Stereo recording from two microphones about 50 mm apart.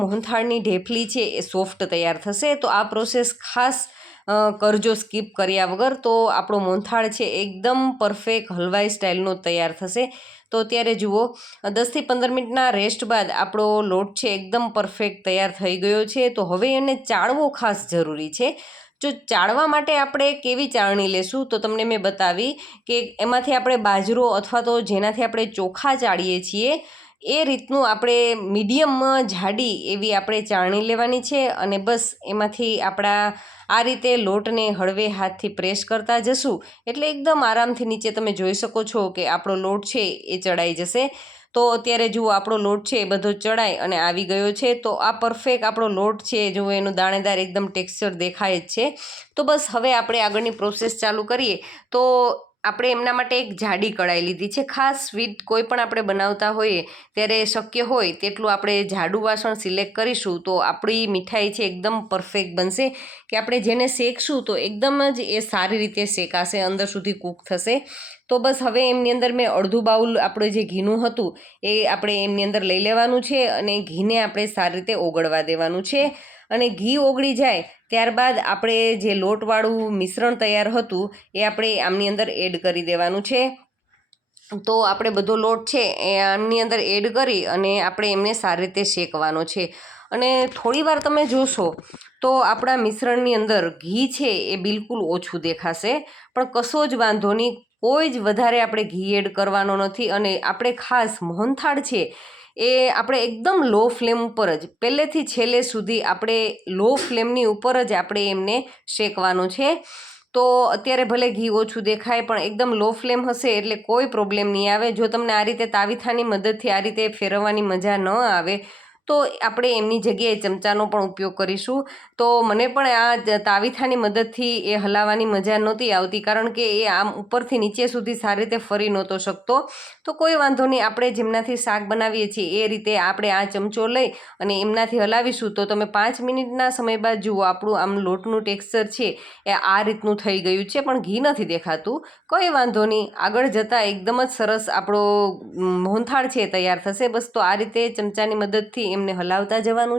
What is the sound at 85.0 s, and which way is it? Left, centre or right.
Speech, right.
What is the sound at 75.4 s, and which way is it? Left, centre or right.
A woman's voice, right.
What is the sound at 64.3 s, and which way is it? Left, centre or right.
A woman's voice, right.